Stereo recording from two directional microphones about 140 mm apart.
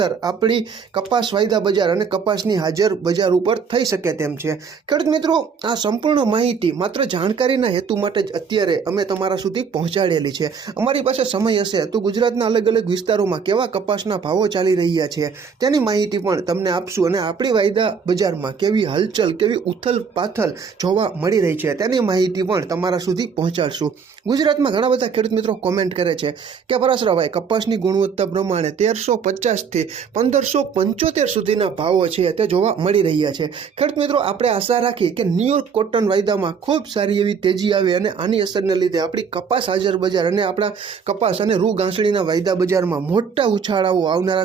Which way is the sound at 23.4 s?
35° right (ahead or behind).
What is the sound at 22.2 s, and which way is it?
Speech, 25° right (ahead or behind).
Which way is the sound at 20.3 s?
20° right (ahead or behind).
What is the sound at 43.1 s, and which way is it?
Speech, 35° right (ahead or behind).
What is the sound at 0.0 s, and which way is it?
Speech, 30° right (ahead or behind).